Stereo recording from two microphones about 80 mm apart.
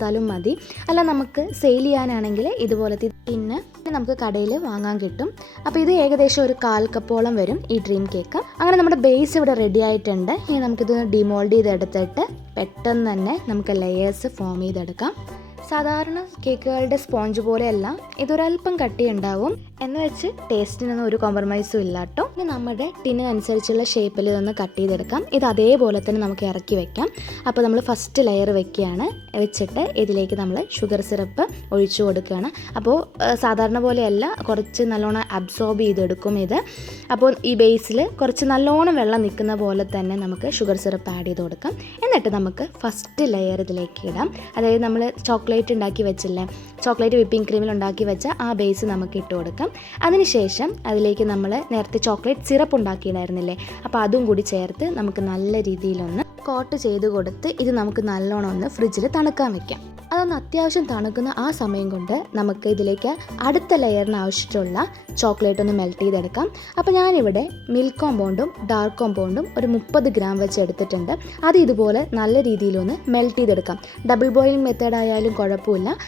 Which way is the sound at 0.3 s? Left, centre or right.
Left.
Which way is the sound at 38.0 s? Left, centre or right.
Left.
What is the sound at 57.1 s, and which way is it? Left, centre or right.
Speech, left.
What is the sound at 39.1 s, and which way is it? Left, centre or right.
Speech, left.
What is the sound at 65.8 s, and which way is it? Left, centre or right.
Speech, left.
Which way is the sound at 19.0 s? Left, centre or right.
Left.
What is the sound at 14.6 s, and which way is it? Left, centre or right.
Speech, left.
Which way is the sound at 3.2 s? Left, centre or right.
Left.